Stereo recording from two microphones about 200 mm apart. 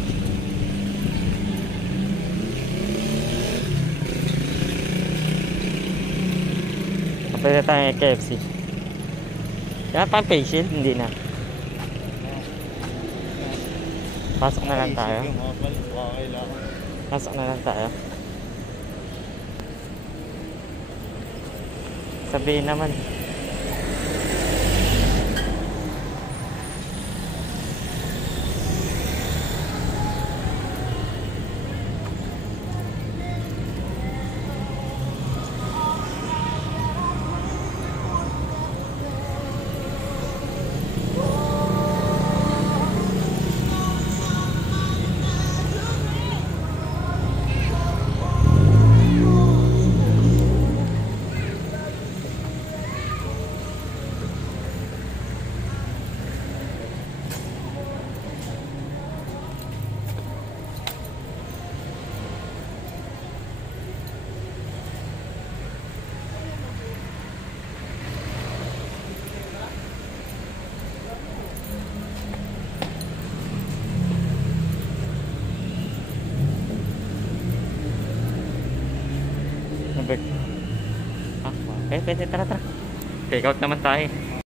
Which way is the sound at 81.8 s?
Centre (ahead or behind).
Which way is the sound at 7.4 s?
15° right (ahead or behind).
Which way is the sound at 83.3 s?
Centre (ahead or behind).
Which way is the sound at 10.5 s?
15° right (ahead or behind).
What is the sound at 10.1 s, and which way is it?
Speech, centre (ahead or behind).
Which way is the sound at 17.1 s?
20° right (ahead or behind).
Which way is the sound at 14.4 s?
15° right (ahead or behind).